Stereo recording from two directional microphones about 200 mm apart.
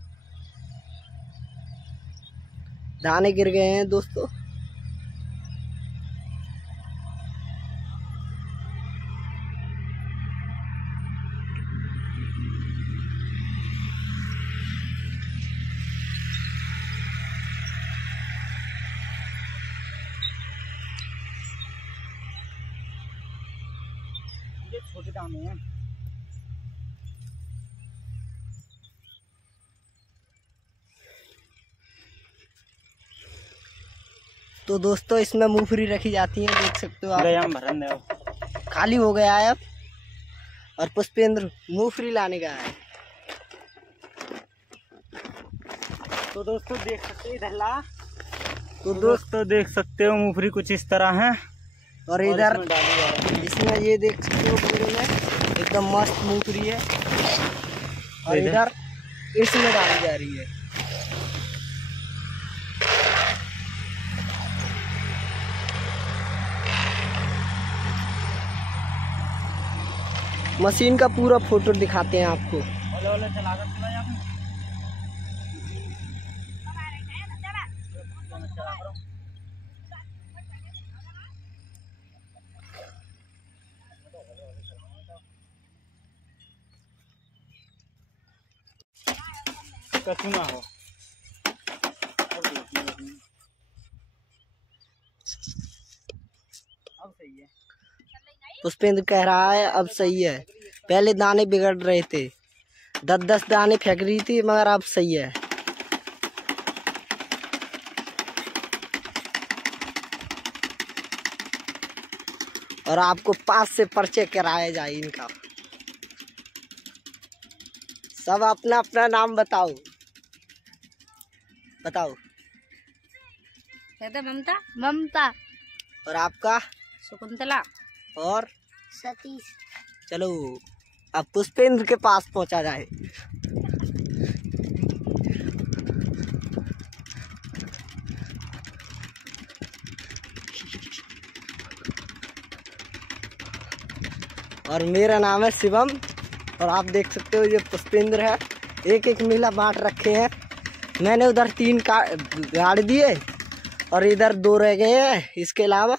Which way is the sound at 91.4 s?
5° right (ahead or behind).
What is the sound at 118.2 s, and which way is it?
Speech, 5° left (ahead or behind).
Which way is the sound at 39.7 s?
55° left (ahead or behind).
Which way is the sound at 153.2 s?
15° left (ahead or behind).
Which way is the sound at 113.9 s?
5° right (ahead or behind).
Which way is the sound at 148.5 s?
5° left (ahead or behind).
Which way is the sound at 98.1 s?
Centre (ahead or behind).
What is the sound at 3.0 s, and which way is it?
Speech, 5° right (ahead or behind).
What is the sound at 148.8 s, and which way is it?
Speech, 15° right (ahead or behind).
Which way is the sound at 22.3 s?
35° right (ahead or behind).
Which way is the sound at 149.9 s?
10° right (ahead or behind).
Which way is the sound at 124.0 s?
45° right (ahead or behind).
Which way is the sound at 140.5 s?
5° left (ahead or behind).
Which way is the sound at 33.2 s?
15° left (ahead or behind).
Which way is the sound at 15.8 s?
40° right (ahead or behind).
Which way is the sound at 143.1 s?
5° left (ahead or behind).